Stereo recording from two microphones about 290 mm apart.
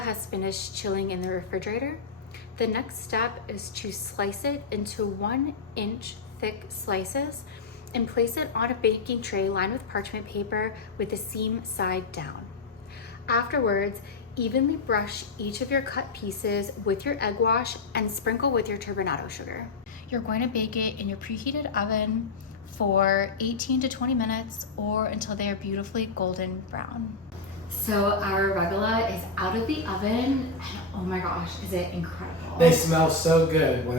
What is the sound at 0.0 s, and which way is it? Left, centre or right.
A woman's voice, left.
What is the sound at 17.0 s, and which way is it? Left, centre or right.
A woman's voice, left.